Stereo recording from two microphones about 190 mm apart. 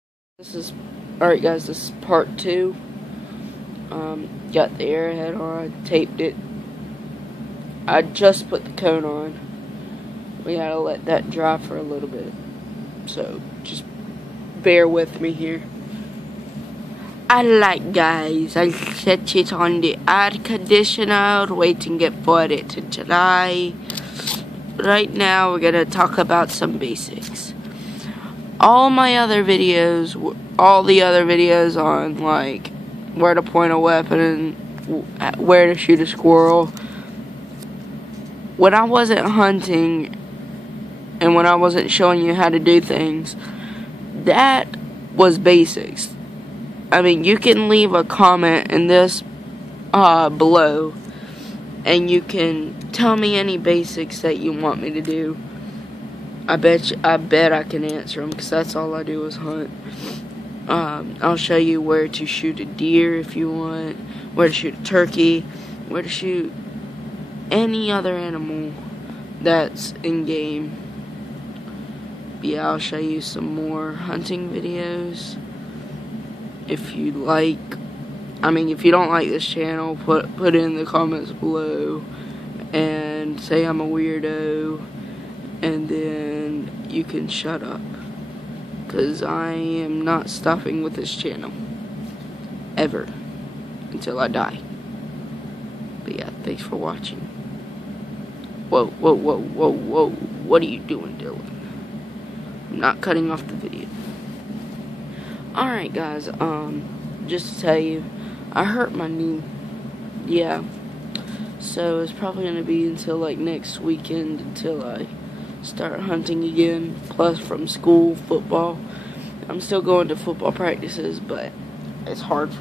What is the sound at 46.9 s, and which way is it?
Speech, 5° right (ahead or behind).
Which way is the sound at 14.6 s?
5° right (ahead or behind).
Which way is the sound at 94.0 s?
Centre (ahead or behind).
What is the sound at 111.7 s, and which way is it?
Speech, 5° right (ahead or behind).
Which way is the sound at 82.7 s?
Centre (ahead or behind).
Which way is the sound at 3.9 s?
5° right (ahead or behind).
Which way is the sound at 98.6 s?
Centre (ahead or behind).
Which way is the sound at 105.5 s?
5° right (ahead or behind).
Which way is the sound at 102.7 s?
Centre (ahead or behind).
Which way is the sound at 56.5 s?
Centre (ahead or behind).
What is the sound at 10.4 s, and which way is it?
Speech, 5° right (ahead or behind).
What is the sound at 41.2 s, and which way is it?
Speech, 5° right (ahead or behind).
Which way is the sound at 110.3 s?
5° right (ahead or behind).